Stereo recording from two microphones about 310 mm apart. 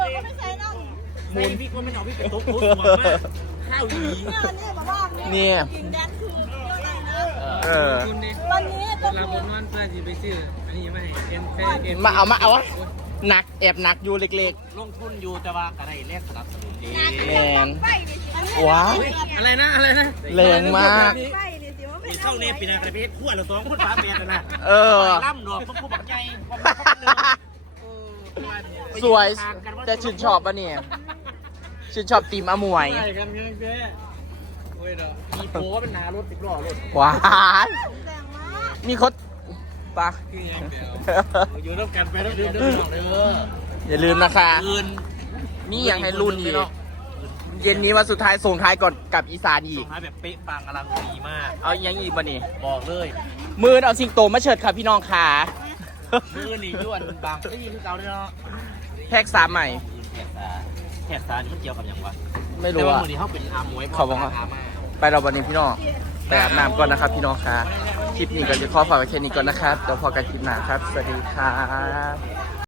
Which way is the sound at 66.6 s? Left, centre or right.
Centre.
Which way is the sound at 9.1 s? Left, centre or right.
Right.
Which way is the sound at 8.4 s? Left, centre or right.
Centre.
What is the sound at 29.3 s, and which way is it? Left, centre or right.
Speech, centre.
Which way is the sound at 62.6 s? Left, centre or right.
Centre.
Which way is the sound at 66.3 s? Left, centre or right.
Left.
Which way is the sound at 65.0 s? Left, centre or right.
Centre.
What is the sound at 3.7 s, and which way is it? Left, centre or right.
Speech, left.